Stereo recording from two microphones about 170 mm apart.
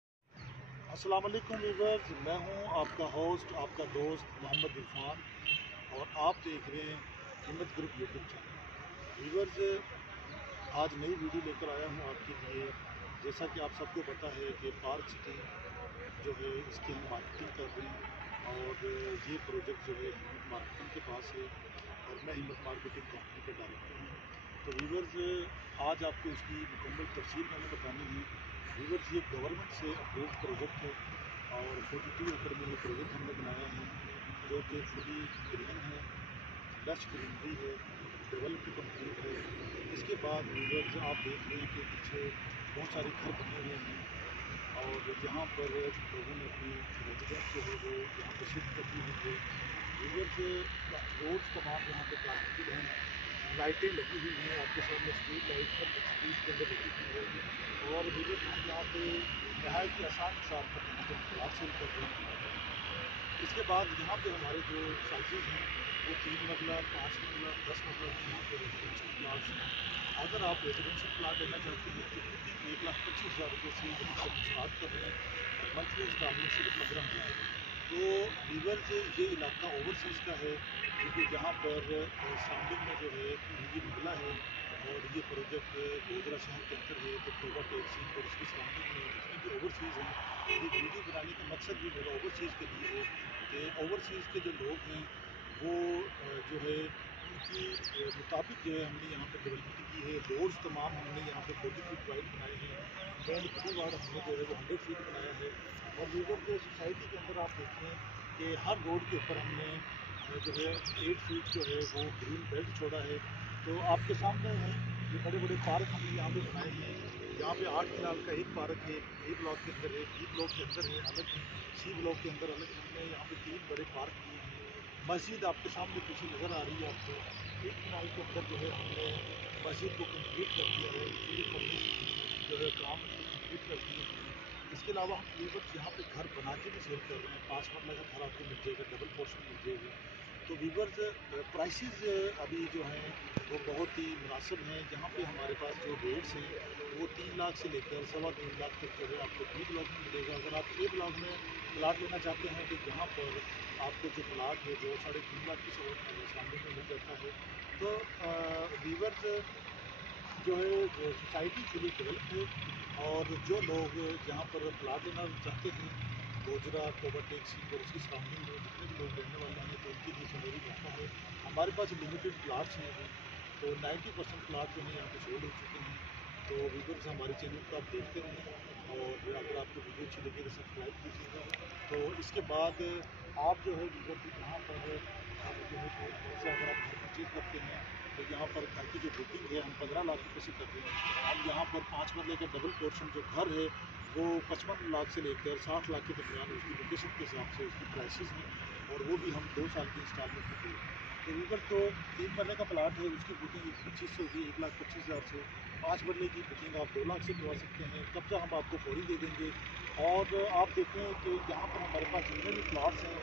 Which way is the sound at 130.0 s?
40° left (ahead or behind).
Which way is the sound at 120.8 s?
55° left (ahead or behind).